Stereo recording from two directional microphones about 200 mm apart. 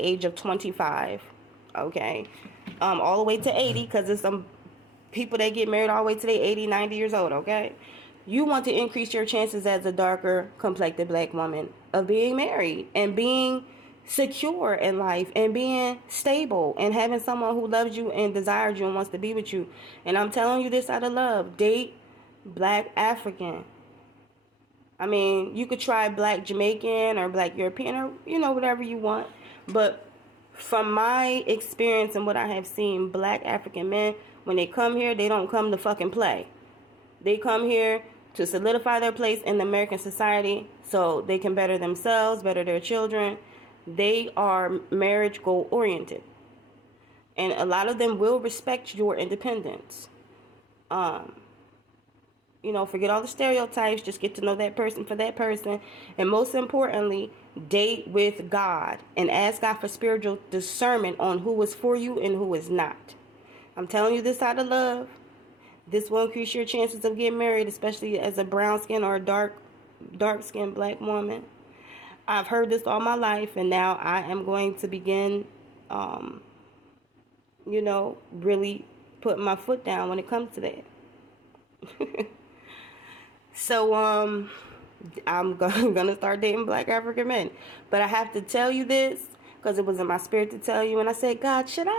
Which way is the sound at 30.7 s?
25° right (ahead or behind).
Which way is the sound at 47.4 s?
25° right (ahead or behind).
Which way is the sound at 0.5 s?
30° right (ahead or behind).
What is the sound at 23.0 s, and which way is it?
Speech, 30° right (ahead or behind).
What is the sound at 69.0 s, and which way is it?
Speech, 30° right (ahead or behind).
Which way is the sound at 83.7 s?
25° right (ahead or behind).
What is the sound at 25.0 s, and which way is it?
Speech, 30° right (ahead or behind).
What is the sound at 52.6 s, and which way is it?
Speech, 30° right (ahead or behind).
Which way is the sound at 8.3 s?
25° right (ahead or behind).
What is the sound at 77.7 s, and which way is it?
Speech, 30° right (ahead or behind).